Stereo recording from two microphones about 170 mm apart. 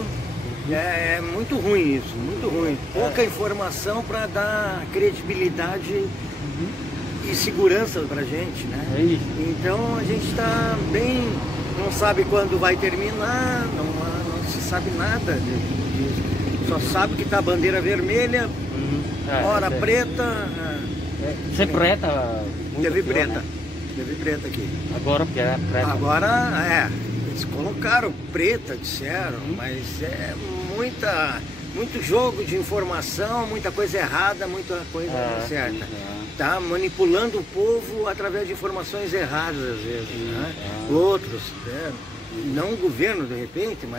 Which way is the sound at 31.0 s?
15° right (ahead or behind).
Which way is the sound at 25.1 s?
15° left (ahead or behind).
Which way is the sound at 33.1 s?
Centre (ahead or behind).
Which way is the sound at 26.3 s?
15° right (ahead or behind).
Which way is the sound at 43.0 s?
20° right (ahead or behind).